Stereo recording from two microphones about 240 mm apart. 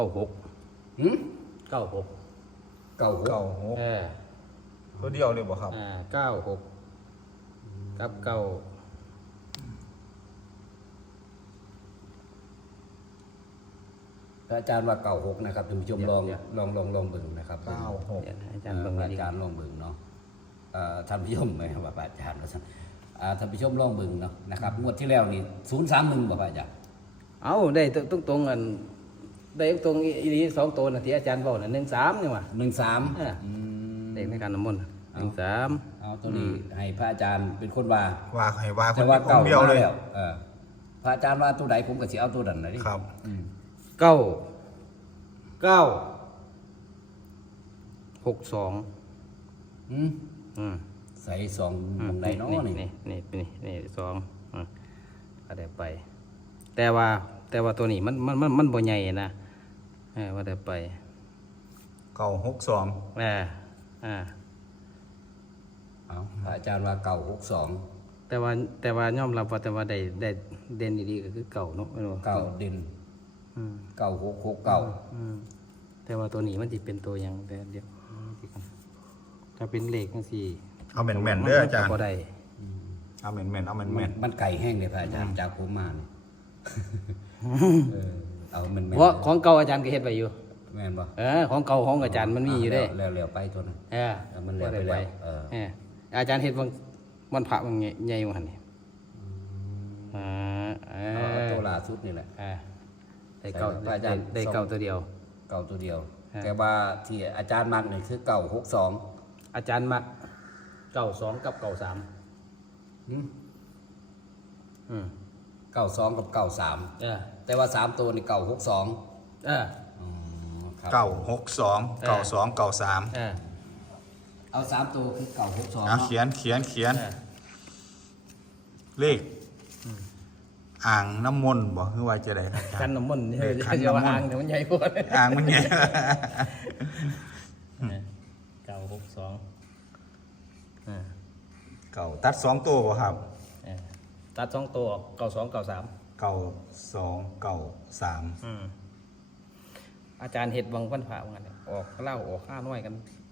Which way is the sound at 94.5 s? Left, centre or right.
Left.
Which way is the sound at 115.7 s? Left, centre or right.
Left.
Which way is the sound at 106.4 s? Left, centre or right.
Left.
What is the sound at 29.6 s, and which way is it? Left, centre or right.
A man's voice, centre.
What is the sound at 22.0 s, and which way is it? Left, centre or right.
A man's voice, left.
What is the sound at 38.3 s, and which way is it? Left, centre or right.
A man's voice, centre.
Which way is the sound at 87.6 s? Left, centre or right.
Centre.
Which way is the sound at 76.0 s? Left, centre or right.
Centre.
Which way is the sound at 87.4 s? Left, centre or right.
Centre.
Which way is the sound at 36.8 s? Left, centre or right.
Left.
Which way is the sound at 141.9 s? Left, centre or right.
Centre.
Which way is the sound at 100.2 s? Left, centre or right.
Centre.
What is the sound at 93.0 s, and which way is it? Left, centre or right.
A man's voice, left.